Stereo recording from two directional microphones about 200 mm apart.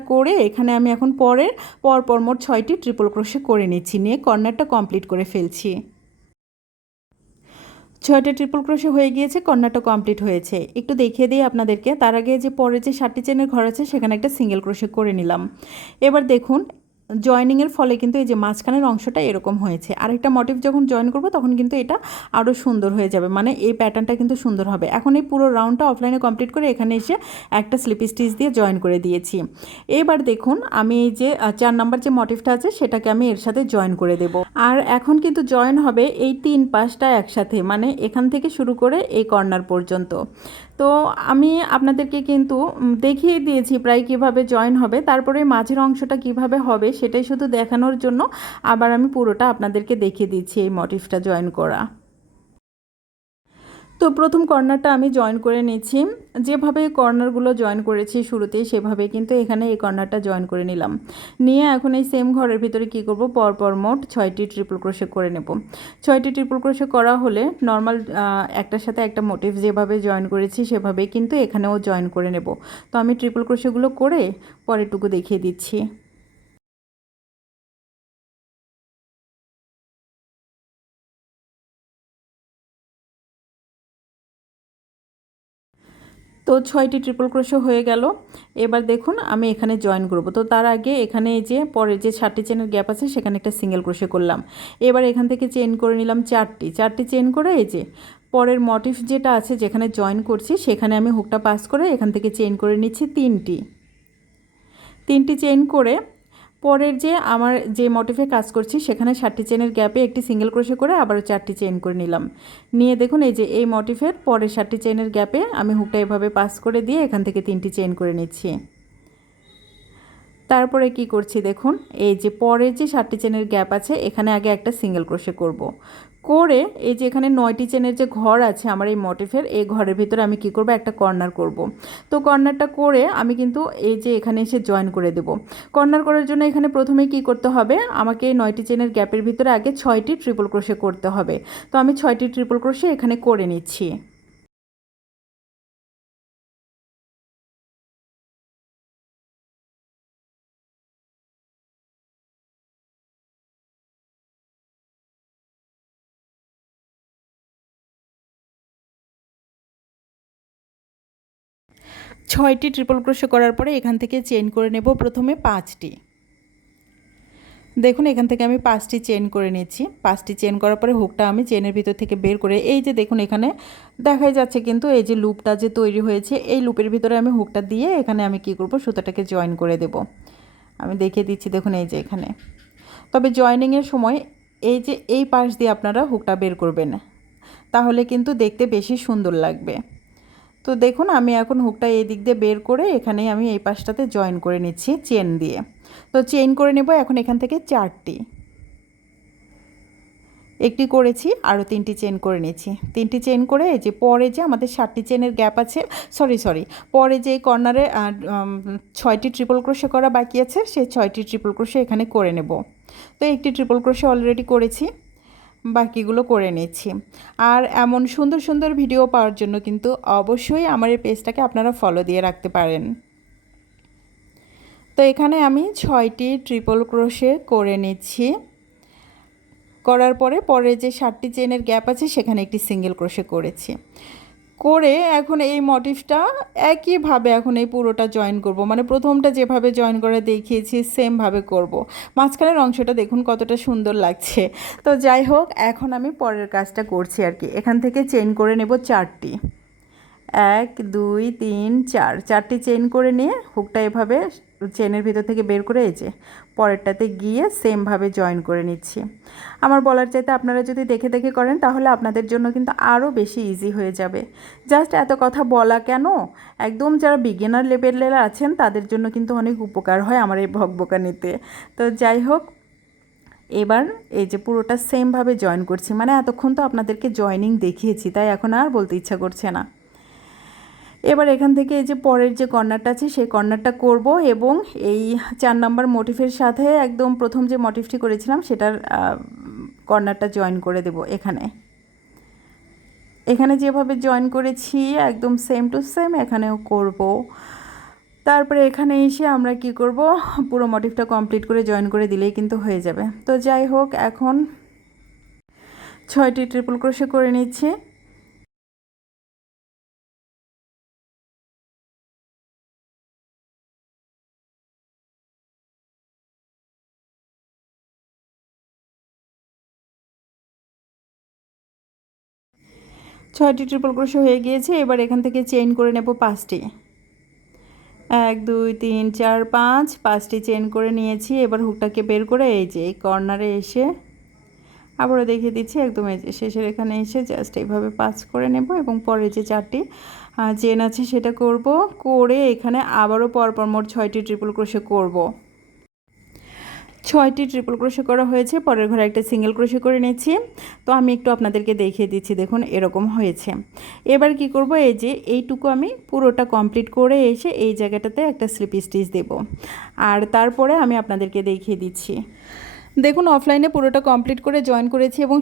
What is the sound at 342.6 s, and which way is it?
A woman's voice, 30° right (ahead or behind).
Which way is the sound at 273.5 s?
25° right (ahead or behind).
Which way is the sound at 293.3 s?
30° right (ahead or behind).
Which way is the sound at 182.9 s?
25° right (ahead or behind).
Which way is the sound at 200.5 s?
35° right (ahead or behind).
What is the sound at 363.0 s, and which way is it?
A woman's voice, 40° right (ahead or behind).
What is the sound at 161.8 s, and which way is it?
A woman's voice, 50° right (ahead or behind).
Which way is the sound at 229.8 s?
40° right (ahead or behind).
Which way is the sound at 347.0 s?
35° right (ahead or behind).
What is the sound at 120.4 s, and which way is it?
A woman's voice, 25° right (ahead or behind).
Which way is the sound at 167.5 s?
45° right (ahead or behind).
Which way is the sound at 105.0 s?
25° right (ahead or behind).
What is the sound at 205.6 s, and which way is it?
A woman's voice, 35° right (ahead or behind).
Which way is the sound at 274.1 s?
25° right (ahead or behind).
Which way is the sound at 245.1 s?
40° right (ahead or behind).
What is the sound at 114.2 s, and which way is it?
A woman's voice, 25° right (ahead or behind).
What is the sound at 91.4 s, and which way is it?
A woman's voice, 25° right (ahead or behind).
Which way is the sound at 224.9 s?
40° right (ahead or behind).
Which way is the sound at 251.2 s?
25° right (ahead or behind).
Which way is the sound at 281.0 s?
30° right (ahead or behind).